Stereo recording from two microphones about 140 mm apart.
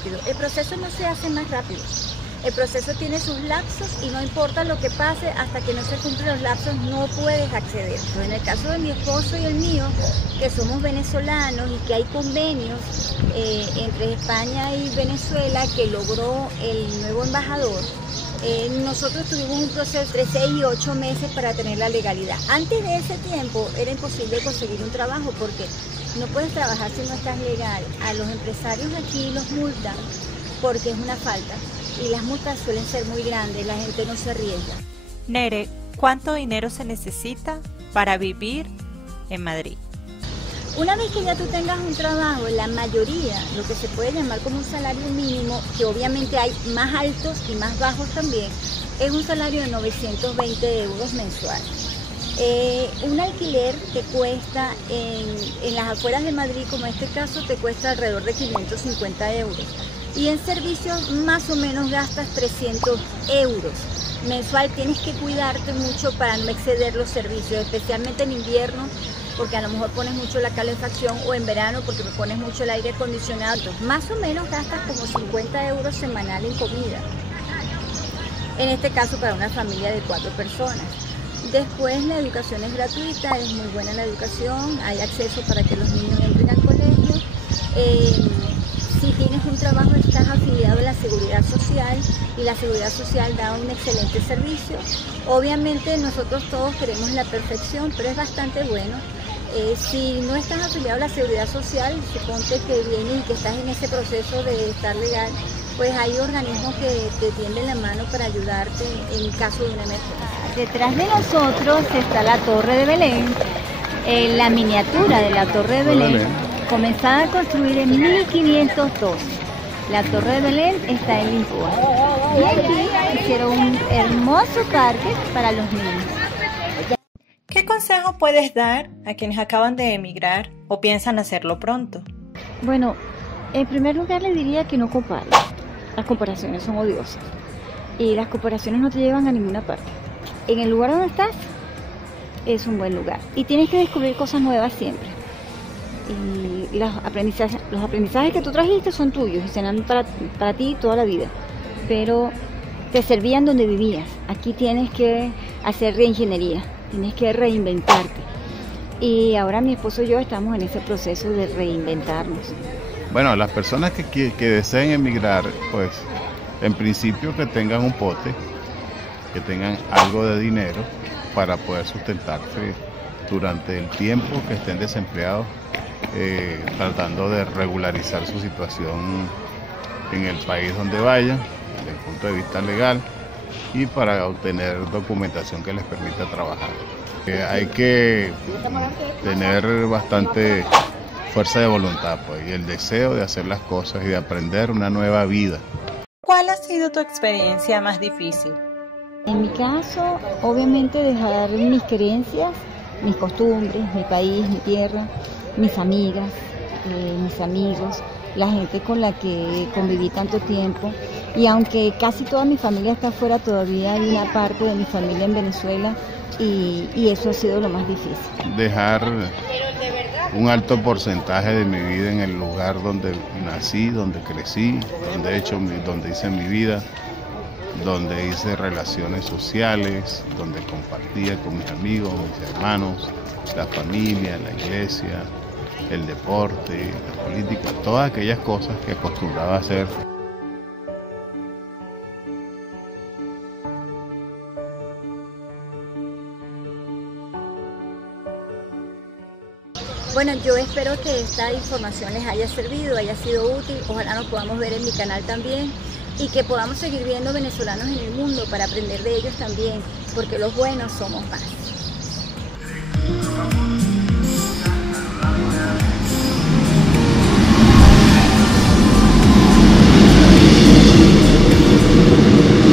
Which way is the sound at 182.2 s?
Centre (ahead or behind).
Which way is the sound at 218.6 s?
Centre (ahead or behind).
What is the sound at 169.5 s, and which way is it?
Speech, 5° right (ahead or behind).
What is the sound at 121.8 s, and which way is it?
Music, 50° left (ahead or behind).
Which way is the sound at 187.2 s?
5° right (ahead or behind).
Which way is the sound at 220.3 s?
Centre (ahead or behind).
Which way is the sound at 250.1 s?
15° right (ahead or behind).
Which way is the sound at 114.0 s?
Centre (ahead or behind).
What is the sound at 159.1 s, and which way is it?
Speech, 5° left (ahead or behind).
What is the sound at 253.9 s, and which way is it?
Speech, 10° right (ahead or behind).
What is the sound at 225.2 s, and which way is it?
A man's voice, centre (ahead or behind).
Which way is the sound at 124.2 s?
10° left (ahead or behind).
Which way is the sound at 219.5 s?
45° left (ahead or behind).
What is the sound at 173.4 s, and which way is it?
Speech, 5° right (ahead or behind).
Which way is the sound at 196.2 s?
20° left (ahead or behind).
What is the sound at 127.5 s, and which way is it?
Speech, 25° left (ahead or behind).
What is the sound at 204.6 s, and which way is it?
A woman's voice, 30° left (ahead or behind).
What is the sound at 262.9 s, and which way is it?
Music, centre (ahead or behind).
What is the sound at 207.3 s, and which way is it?
A woman's voice, 30° left (ahead or behind).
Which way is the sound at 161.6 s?
5° left (ahead or behind).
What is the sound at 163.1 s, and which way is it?
Speech, 5° right (ahead or behind).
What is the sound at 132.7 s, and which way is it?
A woman's voice, 5° left (ahead or behind).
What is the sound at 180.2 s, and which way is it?
Speech, 5° right (ahead or behind).